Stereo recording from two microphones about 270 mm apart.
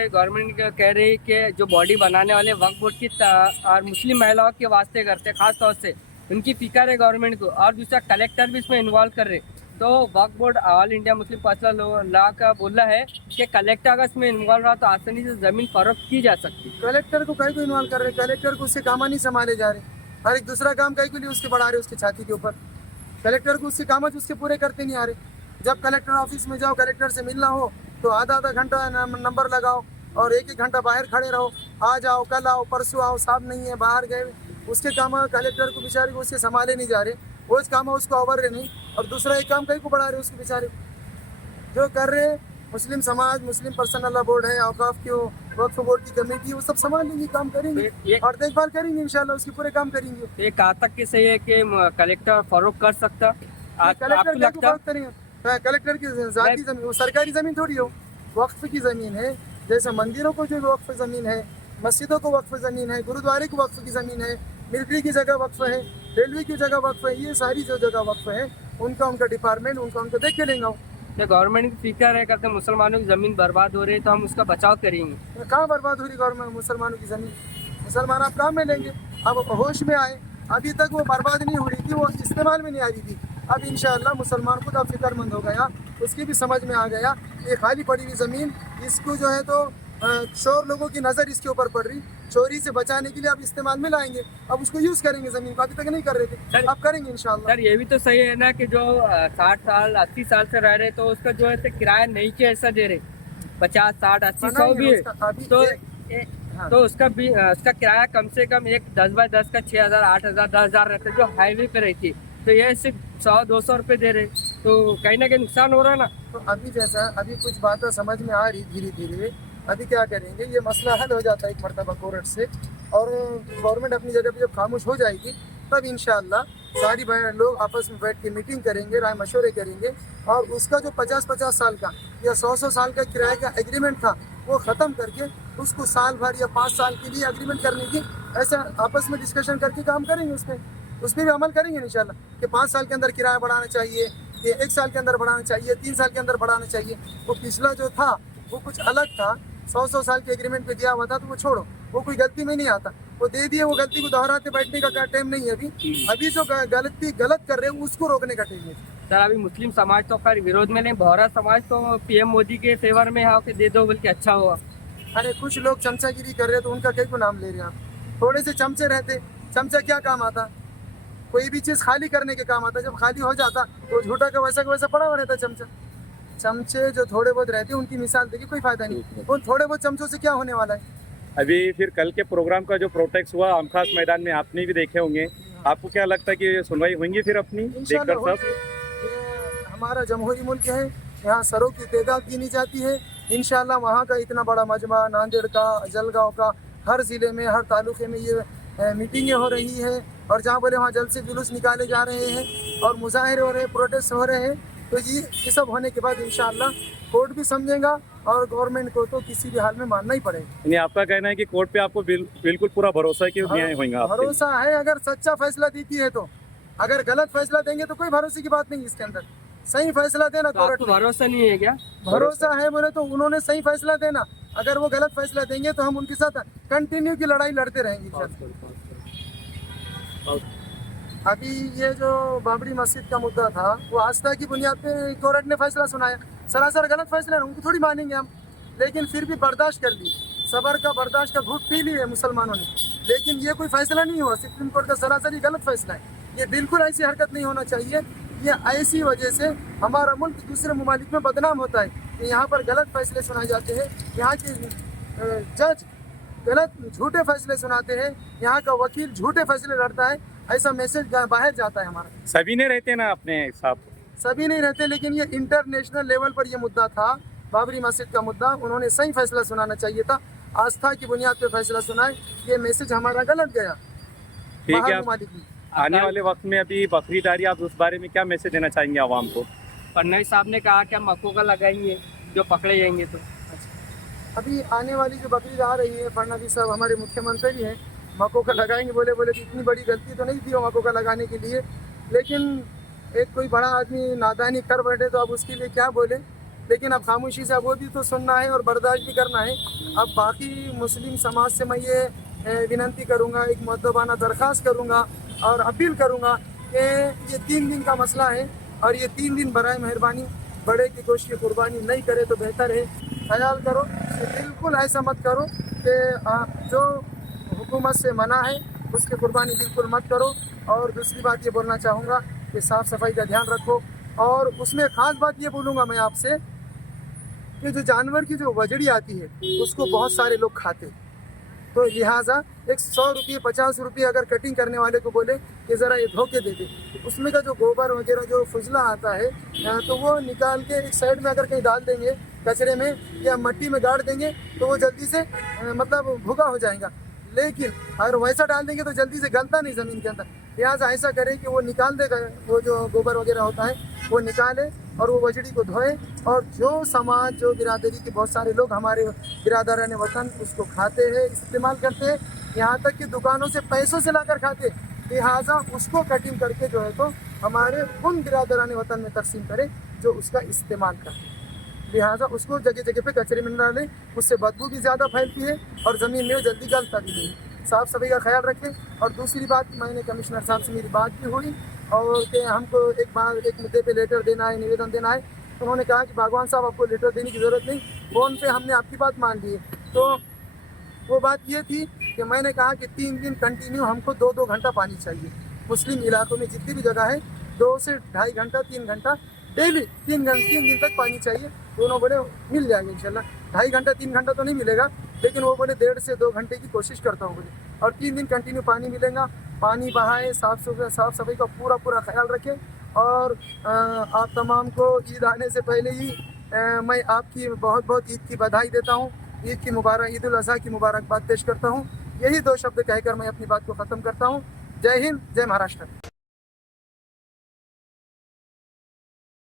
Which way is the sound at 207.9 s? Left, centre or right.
Centre.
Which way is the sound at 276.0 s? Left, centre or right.
Centre.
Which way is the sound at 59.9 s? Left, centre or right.
Centre.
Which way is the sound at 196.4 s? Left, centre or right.
Centre.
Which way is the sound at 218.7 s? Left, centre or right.
Centre.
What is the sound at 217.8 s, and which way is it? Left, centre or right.
Speech, centre.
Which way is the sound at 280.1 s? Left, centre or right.
Left.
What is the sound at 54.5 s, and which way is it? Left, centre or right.
Speech, centre.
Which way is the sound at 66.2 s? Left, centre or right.
Left.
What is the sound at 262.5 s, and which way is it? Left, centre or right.
Speech, centre.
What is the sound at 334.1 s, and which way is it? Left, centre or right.
Speech, centre.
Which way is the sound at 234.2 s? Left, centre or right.
Centre.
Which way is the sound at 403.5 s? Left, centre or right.
Centre.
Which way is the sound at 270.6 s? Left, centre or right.
Centre.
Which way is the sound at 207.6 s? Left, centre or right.
Centre.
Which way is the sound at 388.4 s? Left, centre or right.
Centre.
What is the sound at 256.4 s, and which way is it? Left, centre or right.
Speech, centre.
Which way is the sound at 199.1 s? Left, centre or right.
Centre.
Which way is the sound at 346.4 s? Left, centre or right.
Centre.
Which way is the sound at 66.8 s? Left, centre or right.
Centre.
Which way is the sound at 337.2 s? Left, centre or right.
Centre.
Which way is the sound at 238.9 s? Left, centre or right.
Centre.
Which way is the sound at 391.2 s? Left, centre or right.
Centre.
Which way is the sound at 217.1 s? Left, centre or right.
Centre.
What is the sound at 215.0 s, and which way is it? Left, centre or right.
Speech, centre.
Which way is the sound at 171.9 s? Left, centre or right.
Centre.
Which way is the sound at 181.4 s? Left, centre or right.
Centre.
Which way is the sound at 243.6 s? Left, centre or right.
Centre.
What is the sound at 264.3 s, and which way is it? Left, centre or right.
Speech, centre.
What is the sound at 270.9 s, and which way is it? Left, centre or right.
Speech, centre.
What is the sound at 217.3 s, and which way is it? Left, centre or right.
Speech, left.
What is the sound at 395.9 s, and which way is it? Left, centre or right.
Speech, centre.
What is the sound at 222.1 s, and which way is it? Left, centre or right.
Speech, centre.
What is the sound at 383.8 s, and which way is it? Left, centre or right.
Speech, centre.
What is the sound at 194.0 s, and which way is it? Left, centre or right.
Speech, centre.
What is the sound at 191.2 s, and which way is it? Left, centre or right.
Speech, centre.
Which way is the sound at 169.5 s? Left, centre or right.
Left.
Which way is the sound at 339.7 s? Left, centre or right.
Centre.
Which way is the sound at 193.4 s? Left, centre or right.
Left.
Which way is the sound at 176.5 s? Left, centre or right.
Left.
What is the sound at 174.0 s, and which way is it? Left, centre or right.
Speech, centre.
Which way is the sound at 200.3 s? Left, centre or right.
Centre.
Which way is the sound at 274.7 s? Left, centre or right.
Centre.